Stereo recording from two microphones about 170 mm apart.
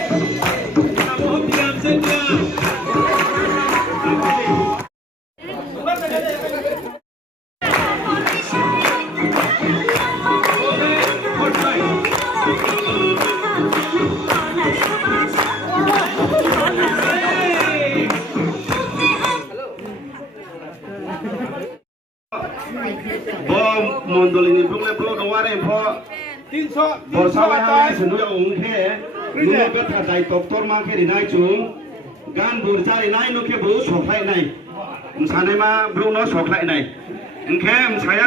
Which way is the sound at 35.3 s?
20° right (ahead or behind).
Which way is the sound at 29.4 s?
50° right (ahead or behind).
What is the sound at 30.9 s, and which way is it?
A man's voice, 30° right (ahead or behind).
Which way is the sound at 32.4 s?
50° right (ahead or behind).